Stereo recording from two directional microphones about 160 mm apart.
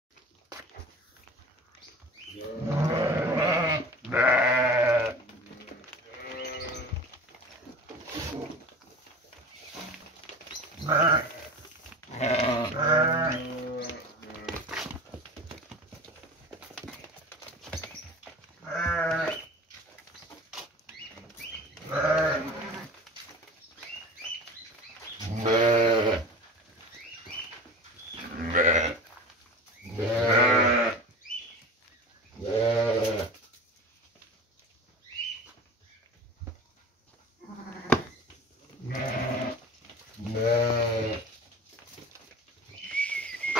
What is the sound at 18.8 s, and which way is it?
Sheep, 10° left (ahead or behind).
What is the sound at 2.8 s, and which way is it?
Sheep, 20° right (ahead or behind).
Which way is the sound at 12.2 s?
40° left (ahead or behind).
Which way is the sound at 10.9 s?
35° right (ahead or behind).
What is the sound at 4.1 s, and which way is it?
Livestock, 10° right (ahead or behind).